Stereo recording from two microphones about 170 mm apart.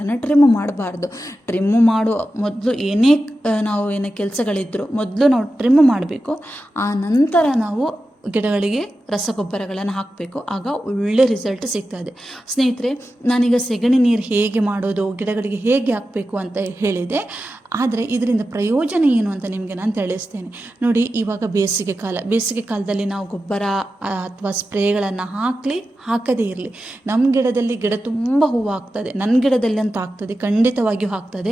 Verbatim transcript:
Trim ಮಾಡಬಾರ್ದು. Trim ಮಾಡುವ ಮೊದಲು ಏನೇ ನಾವು ಏನೇ ಕೆಲಸಗಳಿದ್ದರೂ ಮೊದಲು ನಾವು ಟ್ರಿಮ್ ಮಾಡಬೇಕು. ಆ ನಂತರ ನಾವು ಗಿಡಗಳಿಗೆ ರಸಗೊಬ್ಬರಗಳನ್ನು ಹಾಕಬೇಕು. ಆಗ ಒಳ್ಳೆ ರಿಸಲ್ಟ್ ಸಿಗ್ತದೆ. ಸ್ನೇಹಿತರೆ, ನಾನೀಗ ಸೆಗಣಿ ನೀರು ಹೇಗೆ ಮಾಡೋದು, ಗಿಡಗಳಿಗೆ ಹೇಗೆ ಹಾಕಬೇಕು ಅಂತ ಹೇಳಿದೆ. ಆದರೆ ಇದರಿಂದ ಪ್ರಯೋಜನ ಏನು ಅಂತ ನಿಮಗೆ ನಾನು ತಿಳಿಸ್ತೇನೆ. ನೋಡಿ, ಇವಾಗ ಬೇಸಿಗೆ ಕಾಲ ಬೇಸಿಗೆ ಕಾಲದಲ್ಲಿ ನಾವು ಗೊಬ್ಬರ ಅಥವಾ ಸ್ಪ್ರೇಗಳನ್ನು ಹಾಕಲಿ ಹಾಕದೇ ಇರಲಿ, ನಮ್ಮ ಗಿಡದಲ್ಲಿ ಗಿಡ ತುಂಬ ಹೂವು ಆಗ್ತದೆ. ನನ್ನ ಗಿಡದಲ್ಲಿ ಅಂತೂ ಆಗ್ತದೆ, ಖಂಡಿತವಾಗಿಯೂ ಆಗ್ತದೆ.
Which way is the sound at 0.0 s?
10° left (ahead or behind).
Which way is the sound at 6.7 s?
15° left (ahead or behind).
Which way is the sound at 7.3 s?
5° left (ahead or behind).